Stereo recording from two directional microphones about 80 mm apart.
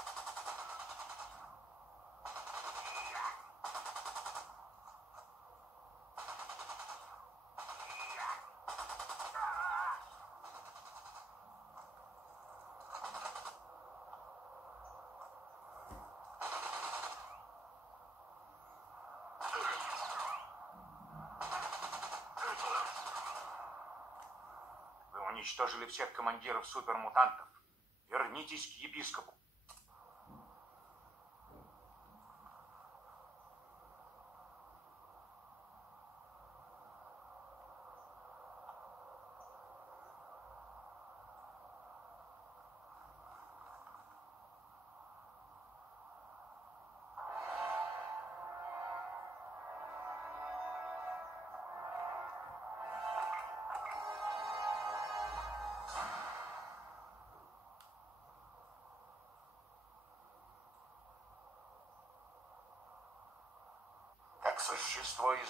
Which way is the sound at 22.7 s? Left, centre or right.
Centre.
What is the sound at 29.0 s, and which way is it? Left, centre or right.
Speech, right.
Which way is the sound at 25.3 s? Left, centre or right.
Centre.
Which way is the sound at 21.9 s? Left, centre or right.
Centre.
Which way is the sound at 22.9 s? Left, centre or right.
Centre.